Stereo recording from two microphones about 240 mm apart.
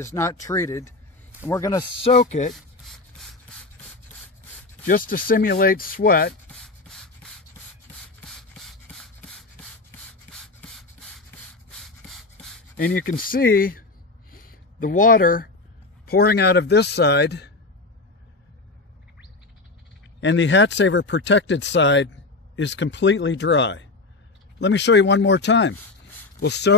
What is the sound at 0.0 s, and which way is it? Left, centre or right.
Speech, centre.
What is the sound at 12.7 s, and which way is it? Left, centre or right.
Speech, left.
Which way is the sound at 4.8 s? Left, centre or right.
Left.